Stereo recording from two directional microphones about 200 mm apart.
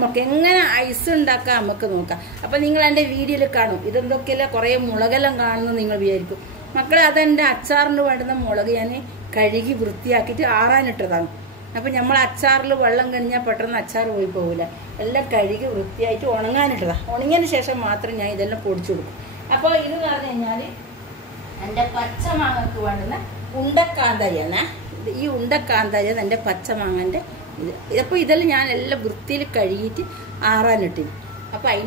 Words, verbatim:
നമുക്ക് എങ്ങനെ ഐസ് ഉണ്ടാക്കാം നമുക്ക് നോക്കാം. അപ്പം നിങ്ങൾ എൻ്റെ വീഡിയോയിൽ കാണും. ഇതെന്തൊക്കെയല്ല കുറേ മുളകെല്ലാം കാണുന്നത് നിങ്ങൾ വിചാരിക്കും. മക്കളെ, അതെൻ്റെ അച്ചാറിന് വേണ്ടുന്ന മുളക് ഞാൻ കഴുകി വൃത്തിയാക്കിയിട്ട് ആറാനിട്ടതാണ്. അപ്പം നമ്മൾ അച്ചാറിൽ വെള്ളം കഴിഞ്ഞാൽ പെട്ടെന്ന് അച്ചാർ പോയി പോകില്ല. എല്ലാം കഴുകി വൃത്തിയായിട്ട് ഉണങ്ങാനിട്ടതാണ്. ഉണങ്ങിയതിന് ശേഷം മാത്രം ഞാൻ ഇതെല്ലാം പൊടിച്ചു കൊടുക്കും. അപ്പോൾ ഇത് പറഞ്ഞു കഴിഞ്ഞാൽ എൻ്റെ പച്ചമാങ്ങക്ക് വേണ്ടുന്ന ഉണ്ടക്കാന്താരിയാണ്. ഈ ഉണ്ടക്കാന്താരിയാണ് എൻ്റെ പച്ചമാങ്ങൻ്റെ ഇത്. അപ്പോൾ ഇതെല്ലാം ഞാൻ എല്ലാം വൃത്തിയിൽ കഴുകിയിട്ട് ആറാനിട്ടിന്. അപ്പോൾ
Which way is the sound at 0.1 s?
50° right (ahead or behind).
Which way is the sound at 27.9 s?
50° right (ahead or behind).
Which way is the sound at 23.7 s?
25° right (ahead or behind).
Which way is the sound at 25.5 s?
50° right (ahead or behind).